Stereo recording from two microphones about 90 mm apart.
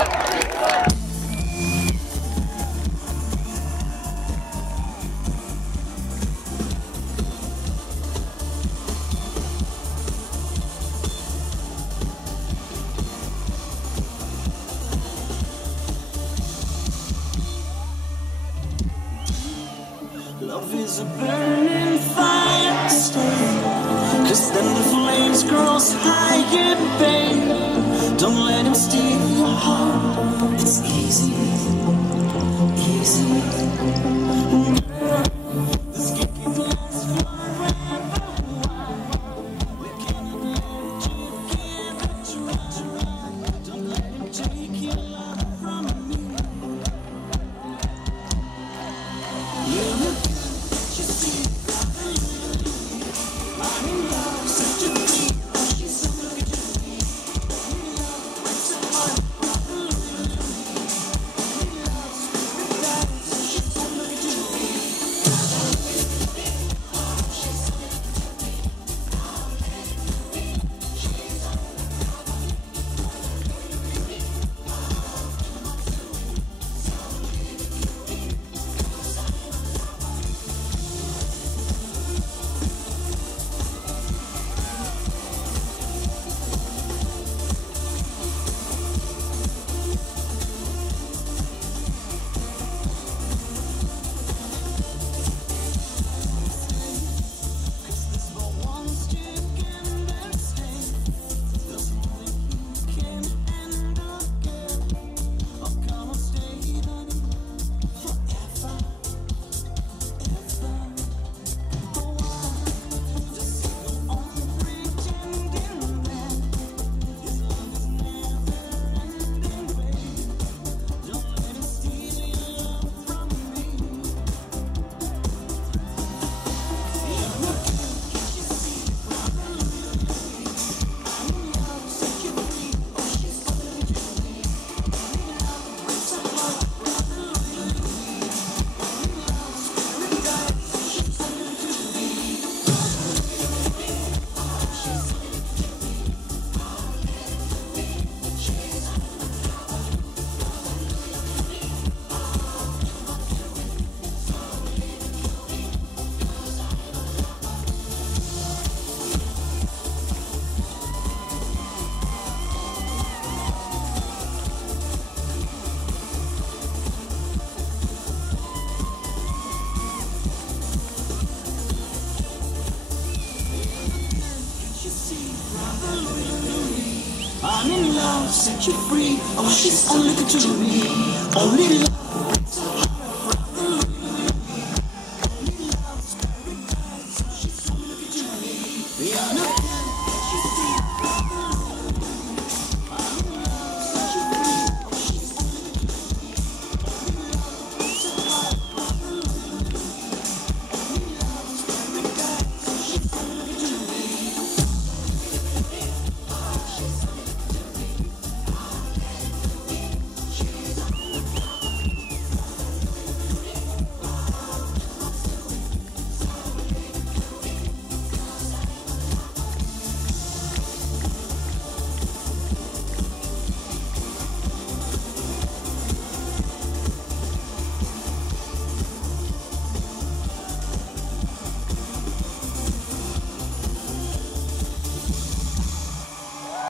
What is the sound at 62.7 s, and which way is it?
Music, centre (ahead or behind).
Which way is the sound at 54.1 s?
Centre (ahead or behind).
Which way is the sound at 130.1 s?
5° left (ahead or behind).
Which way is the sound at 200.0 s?
5° left (ahead or behind).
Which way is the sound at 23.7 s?
10° left (ahead or behind).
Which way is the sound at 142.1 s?
5° left (ahead or behind).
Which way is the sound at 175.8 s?
5° left (ahead or behind).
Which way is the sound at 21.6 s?
25° left (ahead or behind).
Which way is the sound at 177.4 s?
5° left (ahead or behind).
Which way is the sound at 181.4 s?
10° left (ahead or behind).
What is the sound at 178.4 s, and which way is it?
Music, 5° left (ahead or behind).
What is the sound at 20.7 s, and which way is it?
Music, centre (ahead or behind).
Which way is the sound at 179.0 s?
5° left (ahead or behind).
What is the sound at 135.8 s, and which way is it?
Music, 5° left (ahead or behind).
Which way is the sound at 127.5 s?
5° left (ahead or behind).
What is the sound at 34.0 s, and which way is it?
Music, 25° left (ahead or behind).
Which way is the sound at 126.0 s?
5° left (ahead or behind).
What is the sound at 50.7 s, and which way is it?
Music, 5° left (ahead or behind).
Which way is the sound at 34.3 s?
5° left (ahead or behind).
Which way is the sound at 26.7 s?
25° left (ahead or behind).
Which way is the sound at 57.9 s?
Centre (ahead or behind).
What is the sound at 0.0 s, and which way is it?
Music, 20° left (ahead or behind).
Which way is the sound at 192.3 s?
5° left (ahead or behind).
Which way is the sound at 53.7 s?
25° left (ahead or behind).